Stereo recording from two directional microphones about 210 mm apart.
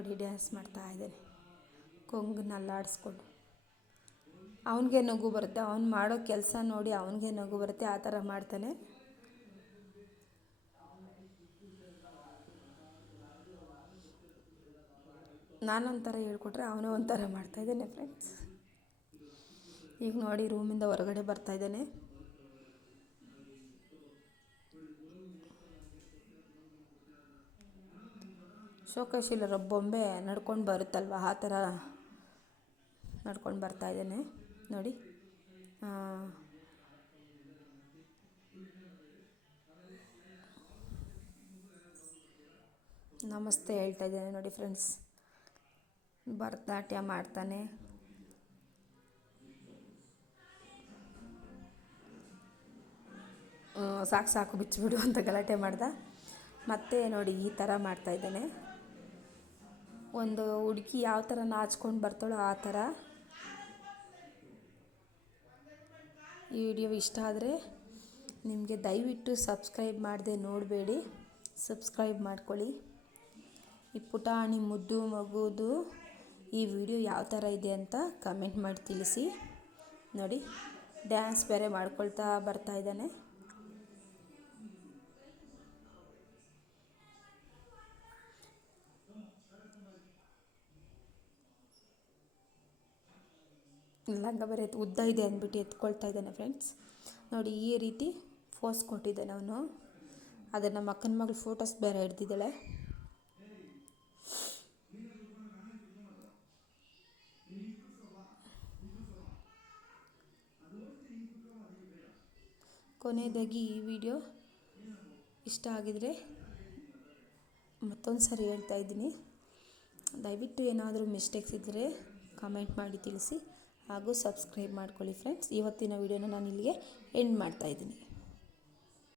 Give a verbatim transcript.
ನೋಡಿ ಡ್ಯಾನ್ಸ್ ಮಾಡ್ತಾ ಇದ್ದಾನೆ ಕೊಂಗನ್ನ ಅಲ್ಲಾಡಿಸ್ಕೊಂಡು. ಅವನಿಗೆ ನಗು ಬರುತ್ತೆ, ಅವ್ನು ಮಾಡೋ ಕೆಲಸ ನೋಡಿ ಅವನಿಗೆ ನಗು ಬರುತ್ತೆ, ಆ ಥರ ಮಾಡ್ತಾನೆ. ನಾನೊಂಥರ ಹೇಳ್ಕೊಟ್ರೆ ಅವನೇ ಒಂಥರ ಮಾಡ್ತಾಯಿದ್ದಾನೆ ಫ್ರೆಂಡ್ಸ್. ಈಗ ನೋಡಿ ರೂಮಿಂದ ಹೊರಗಡೆ ಬರ್ತಾಯಿದ್ದಾನೆ. ಶೋಕಶೀಲರ ಬೊಂಬೆ ನಡ್ಕೊಂಡು ಬರುತ್ತಲ್ವ ಆ ಥರ ನಡ್ಕೊಂಡು ಬರ್ತಾಯಿದ್ದಾನೆ ನೋಡಿ. ನಮಸ್ತೆ ಹೇಳ್ತಾ ಇದ್ದಾನೆ ನೋಡಿ ಫ್ರೆಂಡ್ಸ್. ಭರತನಾಟ್ಯ ಮಾಡ್ತಾನೆ. ಸಾಕು ಸಾಕು ಬಿಚ್ಚಿಬಿಡು ಅಂತ ಗಲಾಟೆ ಮಾಡ್ದ. ಮತ್ತೆ ನೋಡಿ ಈ ಥರ ಮಾಡ್ತಾಯಿದ್ದಾನೆ. ಒಂದು ಹುಡುಗಿ ಯಾವ ಥರ ನಾಚ್ಕೊಂಡು ಬರ್ತಾಳೋ ಆ ಥರ. ಈ ವಿಡಿಯೋ ಇಷ್ಟ ಆದರೆ ನಿಮಗೆ ದಯವಿಟ್ಟು ಸಬ್ಸ್ಕ್ರೈಬ್ ಮಾಡದೆ ನೋಡಬೇಡಿ, ಸಬ್ಸ್ಕ್ರೈಬ್ ಮಾಡ್ಕೊಳ್ಳಿ. ಈ ಪುಟಾಣಿ ಮುದ್ದು ಮಗುದು ಈ ವಿಡಿಯೋ ಯಾವ ಥರ ಇದೆ ಅಂತ ಕಮೆಂಟ್ ಮಾಡಿ ತಿಳಿಸಿ. ನೋಡಿ ಡ್ಯಾನ್ಸ್ ಬೇರೆ ಮಾಡ್ಕೊಳ್ತಾ ಬರ್ತಾಯಿದ್ದಾನೆ. ಲಂಗ ಬೇರೆ ಉದ್ದ ಇದೆ ಅಂದ್ಬಿಟ್ಟು ಎತ್ಕೊಳ್ತಾ ಇದ್ದಾನೆ ಫ್ರೆಂಡ್ಸ್. ನೋಡಿ ಈ ರೀತಿ ಫೋಸ್ ಕೊಟ್ಟಿದ್ದಾನೆ ಅವನು. ಅದನ್ನು ನಮ್ಮ ಅಕ್ಕನ ಮಗಳು ಫೋಟೋಸ್ ಬೇರೆ ಹಿಡ್ದಿದ್ದಾಳೆ. ಕೊನೆಯದಾಗಿ ಈ ವಿಡಿಯೋ ಇಷ್ಟ ಆಗಿದರೆ ಮತ್ತೊಂದು ಸರಿ ಹೇಳ್ತಾ ಇದ್ದೀನಿ, ದಯವಿಟ್ಟು ಏನಾದರೂ ಮಿಸ್ಟೇಕ್ಸ್ ಇದ್ದರೆ ಕಮೆಂಟ್ ಮಾಡಿ ತಿಳಿಸಿ ಹಾಗೂ ಸಬ್ಸ್ಕ್ರೈಬ್ ಮಾಡ್ಕೊಳ್ಳಿ ಫ್ರೆಂಡ್ಸ್. ಇವತ್ತಿನ ವಿಡಿಯೋನ ನಾನು ಇಲ್ಲಿಗೆ ಎಂಡ್ ಮಾಡ್ತಾಯಿದ್ದೀನಿ.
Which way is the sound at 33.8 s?
10° left (ahead or behind).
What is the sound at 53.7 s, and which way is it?
A woman's voice, 5° right (ahead or behind).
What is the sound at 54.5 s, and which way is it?
A woman's voice, 10° left (ahead or behind).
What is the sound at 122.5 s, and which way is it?
A woman's voice, 20° left (ahead or behind).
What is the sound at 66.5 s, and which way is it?
Speech, 20° left (ahead or behind).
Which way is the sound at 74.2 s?
15° left (ahead or behind).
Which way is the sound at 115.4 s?
20° left (ahead or behind).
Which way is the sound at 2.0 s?
5° left (ahead or behind).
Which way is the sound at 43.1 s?
15° right (ahead or behind).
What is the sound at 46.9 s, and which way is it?
A woman's voice, 10° right (ahead or behind).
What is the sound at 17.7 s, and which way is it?
A woman's voice, 10° left (ahead or behind).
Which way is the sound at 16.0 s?
10° left (ahead or behind).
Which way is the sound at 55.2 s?
10° right (ahead or behind).